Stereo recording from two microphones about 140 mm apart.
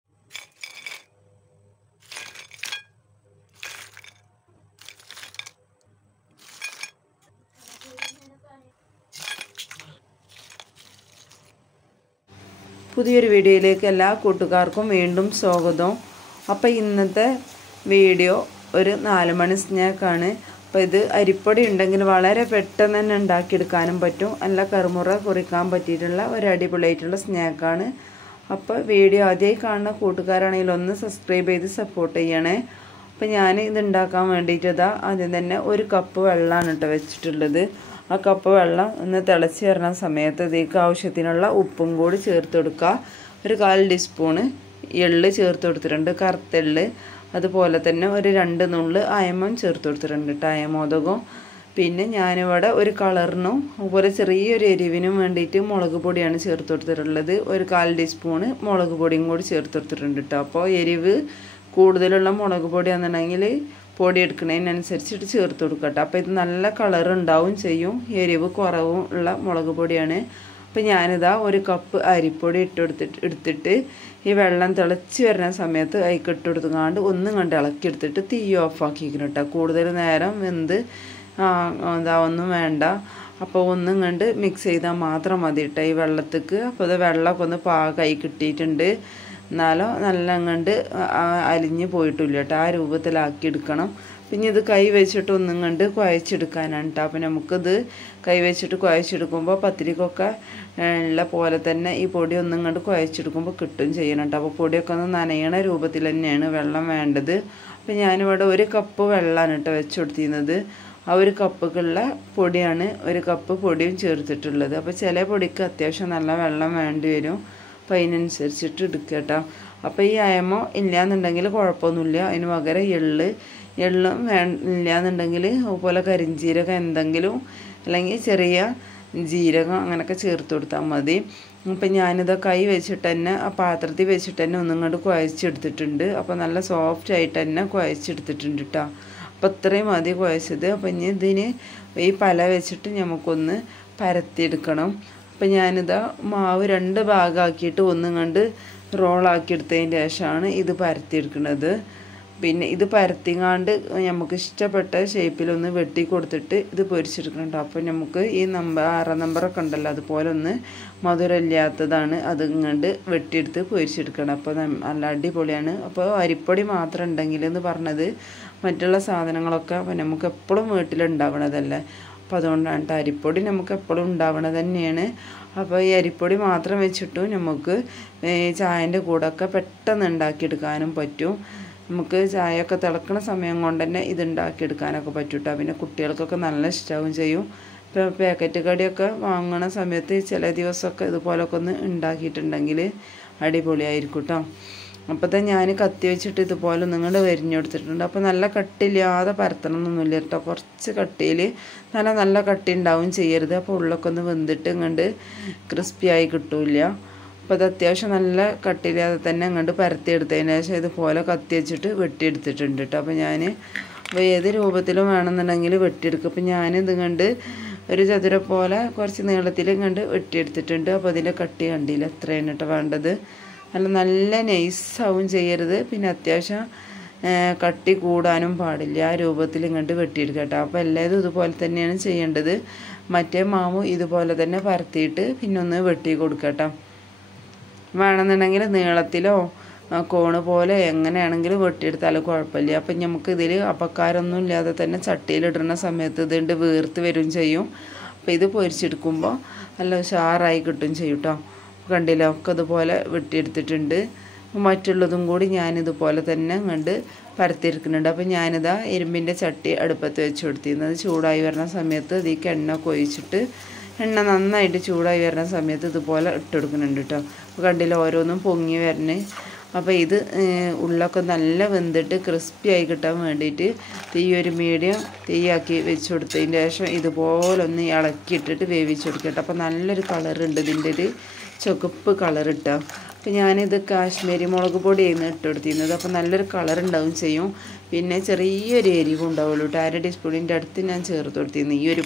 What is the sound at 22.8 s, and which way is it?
A woman's voice, 10° left (ahead or behind).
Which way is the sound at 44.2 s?
15° left (ahead or behind).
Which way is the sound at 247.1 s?
Centre (ahead or behind).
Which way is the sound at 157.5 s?
10° left (ahead or behind).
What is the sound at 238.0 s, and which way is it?
Speech, 5° left (ahead or behind).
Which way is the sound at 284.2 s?
Centre (ahead or behind).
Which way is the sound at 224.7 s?
5° left (ahead or behind).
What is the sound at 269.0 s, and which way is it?
A man's voice, centre (ahead or behind).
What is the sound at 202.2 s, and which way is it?
Speech, 10° left (ahead or behind).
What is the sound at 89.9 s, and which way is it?
Speech, 10° left (ahead or behind).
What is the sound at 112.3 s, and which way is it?
Speech, 15° left (ahead or behind).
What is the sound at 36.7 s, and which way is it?
A woman's voice, 10° left (ahead or behind).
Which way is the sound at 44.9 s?
10° left (ahead or behind).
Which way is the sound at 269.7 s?
5° left (ahead or behind).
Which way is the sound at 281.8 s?
15° left (ahead or behind).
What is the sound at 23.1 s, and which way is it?
A woman's voice, 25° left (ahead or behind).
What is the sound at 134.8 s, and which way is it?
Speech, 10° left (ahead or behind).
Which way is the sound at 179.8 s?
5° left (ahead or behind).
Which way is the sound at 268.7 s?
15° left (ahead or behind).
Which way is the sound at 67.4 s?
10° left (ahead or behind).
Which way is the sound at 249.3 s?
15° left (ahead or behind).